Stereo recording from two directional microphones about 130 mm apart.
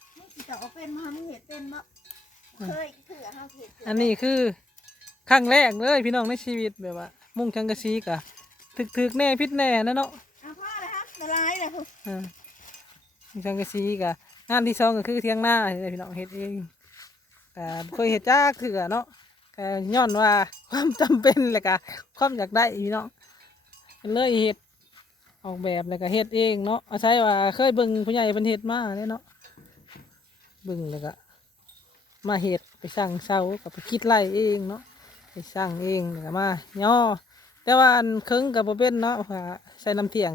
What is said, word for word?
นี่สิจะเอาเป็นมาไม่เห็นเป็นบ่เคยคือเฮาเห็นอันนี้คือครั้งแรกเลยพี่น้องในชีวิตแบบว่ามุ่งชังกะซีกะถึกๆแน่พิษแน่นะเนาะอ่ะพ่อเลยครับละลายเลยพุ่นอ่ามุ่งชังกะซีกะงานที่สองก็คือเที่ยงหน้าพี่น้องเฮ็ดเองแต่เคยเฮ็ดจ้าคือเนาะแต่ย้อนว่าความจำเป็นเลยกะความอยากได้พี่น้องเลยเฮ็ดออกแบบเลยกะเฮ็ดเองเนาะอาศัยว่าเคยเบิ่งผู้ใหญ่เพิ่นเฮ็ดมาเนาะเบิ่งเลยกะมาเฮ็ดไปสั่งเสากับไปคิดไล่เองเนาะไปสั่งเองเลยกะมาย่อแต่ว่าเคิงกับบ่เป็นเนาะใส่น้ำเที่ยง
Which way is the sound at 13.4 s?
20° left (ahead or behind).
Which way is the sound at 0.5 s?
65° left (ahead or behind).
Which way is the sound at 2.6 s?
60° left (ahead or behind).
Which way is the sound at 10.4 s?
90° left.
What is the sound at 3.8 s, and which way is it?
Speech, 5° left (ahead or behind).